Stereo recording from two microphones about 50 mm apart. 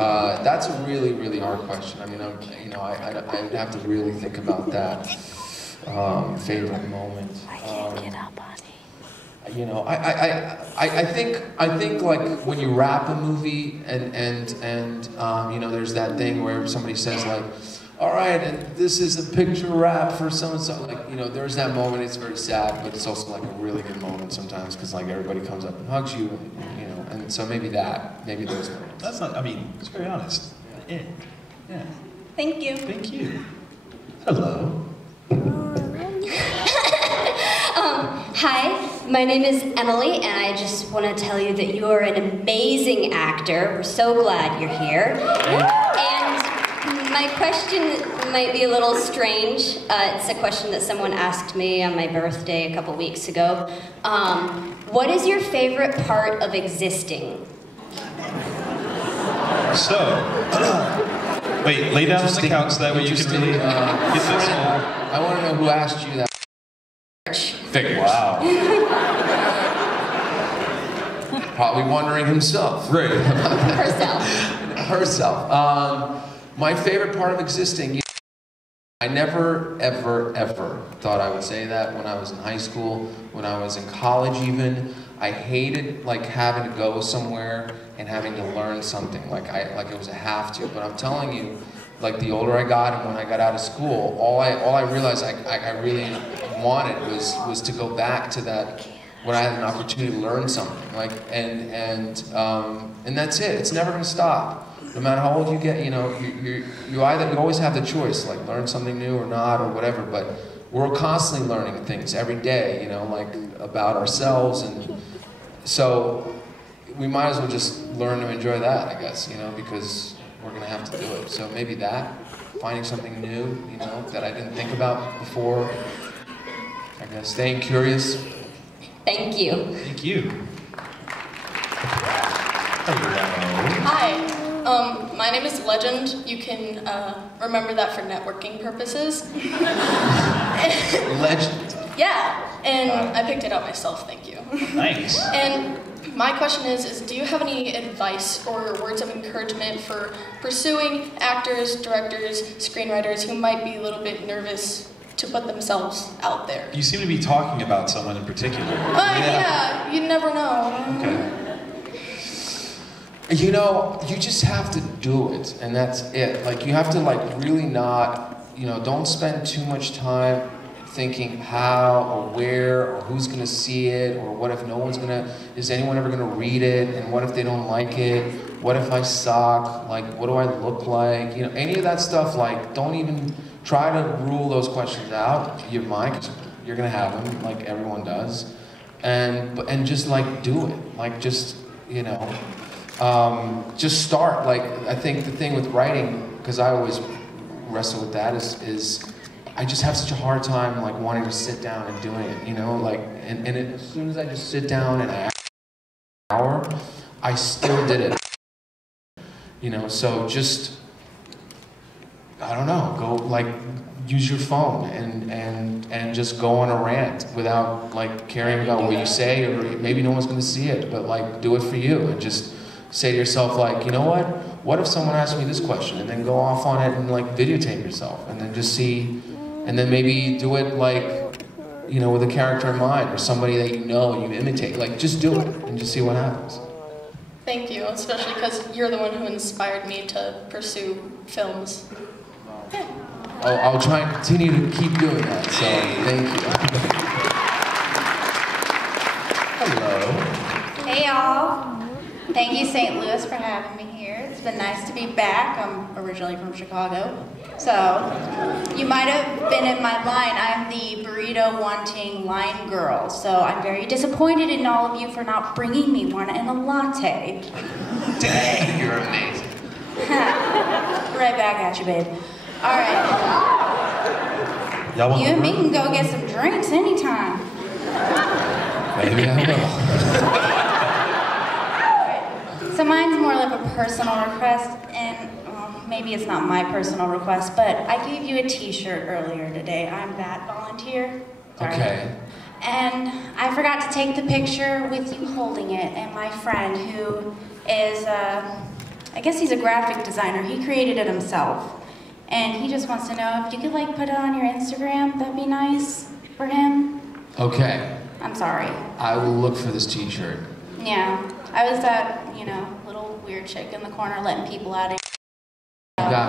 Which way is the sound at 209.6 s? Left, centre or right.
Centre.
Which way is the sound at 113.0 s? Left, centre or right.
Centre.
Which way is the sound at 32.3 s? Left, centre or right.
Centre.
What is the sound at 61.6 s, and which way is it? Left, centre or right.
A woman's voice, centre.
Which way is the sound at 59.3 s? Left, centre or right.
Left.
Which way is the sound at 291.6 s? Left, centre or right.
Centre.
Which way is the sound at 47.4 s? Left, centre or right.
Centre.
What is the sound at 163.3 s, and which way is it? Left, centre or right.
Speech, centre.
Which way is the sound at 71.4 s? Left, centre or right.
Centre.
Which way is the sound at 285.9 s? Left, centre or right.
Centre.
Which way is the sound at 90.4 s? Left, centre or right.
Centre.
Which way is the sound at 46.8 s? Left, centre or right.
Centre.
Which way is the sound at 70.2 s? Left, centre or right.
Centre.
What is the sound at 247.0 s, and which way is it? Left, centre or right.
Applause, centre.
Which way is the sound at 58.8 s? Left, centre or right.
Left.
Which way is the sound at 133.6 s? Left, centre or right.
Centre.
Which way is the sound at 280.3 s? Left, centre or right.
Centre.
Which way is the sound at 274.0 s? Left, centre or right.
Centre.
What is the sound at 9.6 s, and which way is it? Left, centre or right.
A man's voice, centre.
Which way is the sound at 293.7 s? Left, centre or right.
Centre.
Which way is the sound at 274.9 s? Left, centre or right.
Centre.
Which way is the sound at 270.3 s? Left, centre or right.
Left.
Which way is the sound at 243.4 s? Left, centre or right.
Centre.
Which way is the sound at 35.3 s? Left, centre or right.
Centre.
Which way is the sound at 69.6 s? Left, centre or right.
Centre.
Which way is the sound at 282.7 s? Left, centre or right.
Centre.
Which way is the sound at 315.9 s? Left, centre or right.
Centre.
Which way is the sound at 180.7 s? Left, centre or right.
Centre.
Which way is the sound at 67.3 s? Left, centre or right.
Centre.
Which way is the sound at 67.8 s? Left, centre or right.
Centre.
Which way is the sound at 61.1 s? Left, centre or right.
Left.